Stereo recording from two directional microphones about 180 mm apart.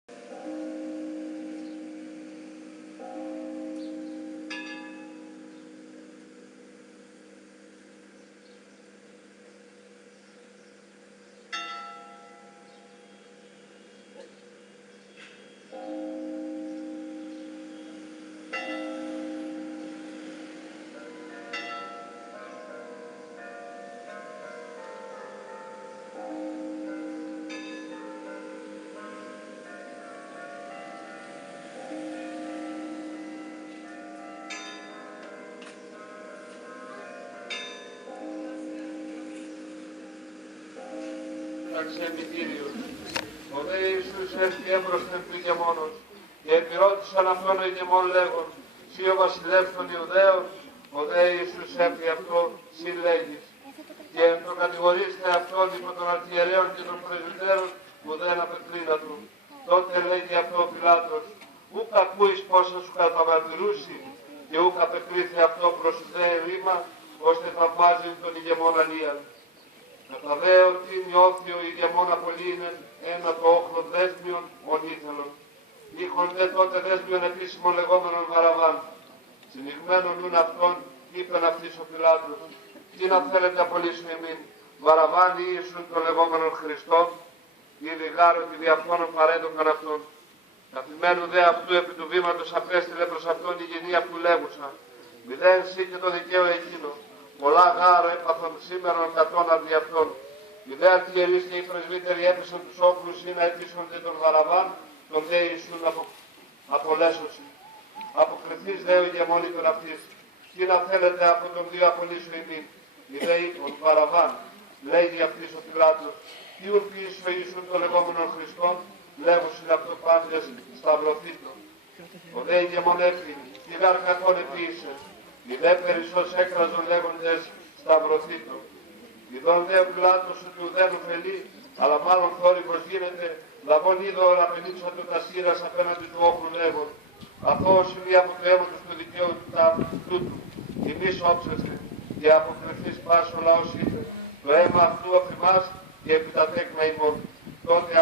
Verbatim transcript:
Αξιέπη Κύριος, ο δε Ιησούς έρθει έμπροσθεν του ηγεμόνος και επιρώτησαν αυτόν ο ηγεμόν λέγον, «Συ ο βασιλεύς των Ιουδαίων», ο δε Ιησούς έρθει αυτόν, «Συ λέγεις». Και εν το κατηγορήστε αυτόν υπό των αρχιερέων και των πρεσβυτέρων, που δεν απεκρίνα του. Τότε λέγει αυτό ο Πιλάτος, «Ούκ ακούεις πόσα σου καταμαρτυρούσι», και ούκ απεκρίθη αυτό προς δε ρήμα, ώστε θαυμάζει τον ηγεμόν Αλίαν. Κατά δε ότι νιώθει ο ηγεμόν Απολύνεν ένα το όχλο δέσμιον ονήθελον. Είχον δε τότε δέσμιον επίσημον λεγόμενον Βαραβάν. Συνηγμένον νουν αυτόν είπεν αυτής ο Πιλάτος, «Τι να θέλετε απολύσουν εμήν, Βαραβάν ή Ιησούν το λεγόμενον Χριστόν», ήδη γάρω ότι δι' αυτόν παρέδωκαν αυτόν. Καθημένου δε αυτού επί του βήματος απέστειλε προς αυτόν η γενία που λέγουσα, «Μηδέν σύ και το δικαίο εκείνο». Πολλά γάρο έπαθον σήμερον κατών αρδι αυτών. Οι δε αρχιερείς και οι πρεσβύτεροι έπεσαν τους όχλους ή να επίσονται τον Βαραβάν, τον δε Ιησούν απο... απολέσωση. Αποκριθείς δε ο ηγεμόν υπερ αυτής. Τι να θέλετε από τον δύο απολύσω ημίν. Οι δε είπον Βαραβάν, λέγει αυτής ο Πιλάτος. Τι ουν ποιείς ο Ιησούν των λεγόμενων Χριστών, λέγουσιν αυτό πάντες σταυρωθήτων. Ο δε ηγεμόν έφυγε, τι γάρ κακόν επίησε. Οι δε περισσός έκραζον λέγοντες σταυρωθήτων. Ιδών δε ο Πιλάτος ότι ουδέν ωφελεί, αλλά μάλλον θόρυβος γίνεται, λαβών είδω ραπενίξα του τα σύρας απέναντι του όχλου λέγον. Αθώος είναι από το αίμα του δικαίου του τούτου. Εμείς όψεστε, και αποκριθείς πάσο λαός είπε, το αίμα αυτού αφημάς και επί τα τέκνα ημών. Τότε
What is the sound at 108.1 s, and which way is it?
A man's voice, 45° left (ahead or behind).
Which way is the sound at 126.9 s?
45° left (ahead or behind).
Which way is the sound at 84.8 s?
20° left (ahead or behind).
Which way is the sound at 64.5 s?
40° left (ahead or behind).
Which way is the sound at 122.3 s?
45° left (ahead or behind).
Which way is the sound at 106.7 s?
45° left (ahead or behind).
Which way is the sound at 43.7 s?
20° left (ahead or behind).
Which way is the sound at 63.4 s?
40° left (ahead or behind).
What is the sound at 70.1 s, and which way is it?
A man's voice, 40° left (ahead or behind).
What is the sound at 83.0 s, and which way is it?
A man's voice, 35° left (ahead or behind).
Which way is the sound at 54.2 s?
20° left (ahead or behind).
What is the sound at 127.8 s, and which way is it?
A man's voice, 45° left (ahead or behind).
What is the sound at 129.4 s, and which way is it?
A man's voice, 45° left (ahead or behind).